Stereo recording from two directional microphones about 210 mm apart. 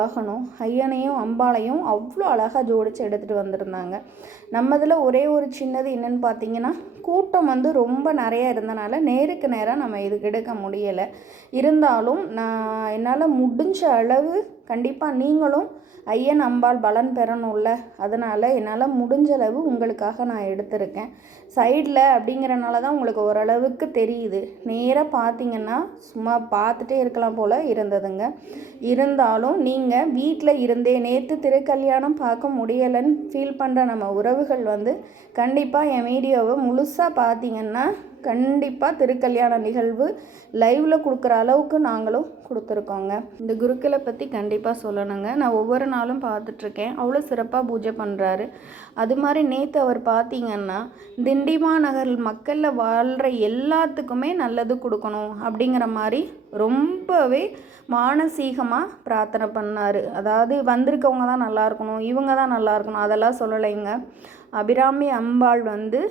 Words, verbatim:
வாகனம் ஐயனையும் அம்பாளையும் அவ்வளோ அழகாக ஜோடித்து எடுத்துகிட்டு வந்திருந்தாங்க. நம்ம இதில் ஒரே ஒரு சின்னது என்னென்னு பார்த்தீங்கன்னா, கூட்டம் வந்து ரொம்ப நிறையா இருந்தனால நேருக்கு நேராக நம்ம இதுக்கு எடுக்க முடியலை. இருந்தாலும் நான் என்னால் முடிஞ்ச அளவு கண்டிப்பாக நீங்களும் ஐயன் அம்பாள் பலன் பெறணும்ல, அதனால் என்னால் முடிஞ்ச அளவு உங்களுக்காக நான் எடுத்திருக்கேன். சைடில் அப்படிங்கிறனால தான் உங்களுக்கு ஓரளவுக்கு தெரியுது. நேராக பார்த்தீங்கன்னா சும்மா பார்த்துட்டே இருக்கலாம் போல் இருந்ததுங்க. இருந்தாலும் நீங்கள் வீட்டில் இருந்தே நேற்று திருக்கல்யாணம் பார்க்க முடியலைன்னு ஃபீல் பண்ணுற நம்ம உறவுகள் வந்து கண்டிப்பாக என் வீடியோவை முழுசாக பார்த்தீங்கன்னா கண்டிப்பாக திருக்கல்யாண நிகழ்வு லைவில் கொடுக்குற அளவுக்கு நாங்களும் கொடுத்துருக்கோங்க. இந்த குருக்களை பற்றி கண்டிப்பாக சொல்லணுங்க. நான் ஒவ்வொரு நாளும் பார்த்துட்ருக்கேன், அவ்வளோ சிறப்பாக பூஜை பண்ணுறாரு. அது மாதிரி நேற்று அவர் பார்த்தீங்கன்னா திண்டிமா நகர் மக்களில் வாழ்கிற எல்லாத்துக்குமே நல்லது கொடுக்கணும் அப்படிங்கிற மாதிரி ரொம்பவே மானசீகமாக பிரார்த்தனை பண்ணார். அதாவது வந்திருக்கவங்க தான் நல்லா இருக்கணும், இவங்க தான் நல்லா இருக்கணும் அதெல்லாம் சொல்லலைங்க. அபிராமி அம்பாள் வந்து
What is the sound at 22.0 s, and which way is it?
A woman's voice, 15° right (ahead or behind).